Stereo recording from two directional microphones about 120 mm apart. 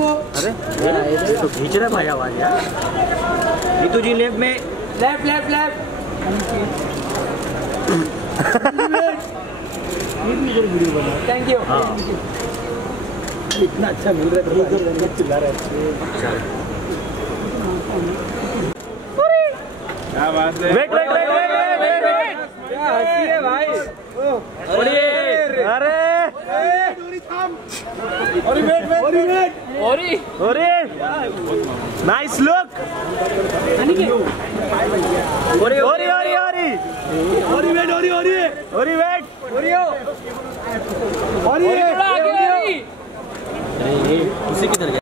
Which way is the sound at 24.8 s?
35° left (ahead or behind).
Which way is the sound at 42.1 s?
45° right (ahead or behind).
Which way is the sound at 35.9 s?
35° right (ahead or behind).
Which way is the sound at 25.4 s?
35° right (ahead or behind).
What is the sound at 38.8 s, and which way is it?
Boat, 35° right (ahead or behind).